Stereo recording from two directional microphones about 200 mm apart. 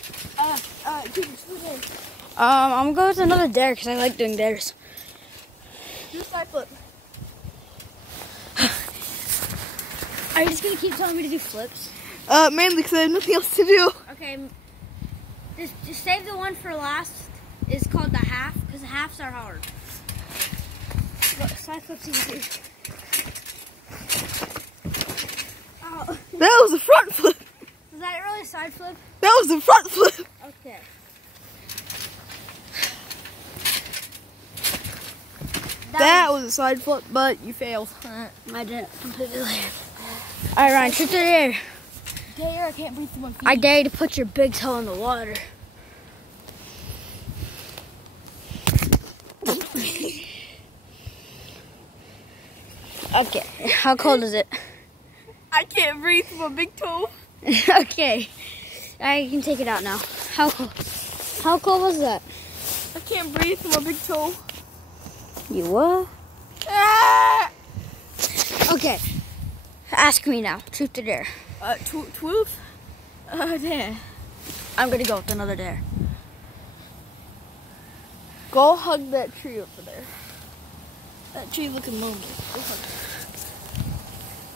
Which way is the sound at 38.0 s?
5° left (ahead or behind).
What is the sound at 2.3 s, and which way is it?
Speech, 5° left (ahead or behind).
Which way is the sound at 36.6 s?
15° right (ahead or behind).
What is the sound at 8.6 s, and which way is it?
Wheeze, 5° right (ahead or behind).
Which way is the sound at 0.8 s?
15° left (ahead or behind).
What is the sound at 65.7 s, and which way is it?
Speech, 5° right (ahead or behind).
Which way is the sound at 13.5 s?
15° left (ahead or behind).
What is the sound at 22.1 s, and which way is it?
Speech, 55° left (ahead or behind).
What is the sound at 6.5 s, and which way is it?
Speech, 5° right (ahead or behind).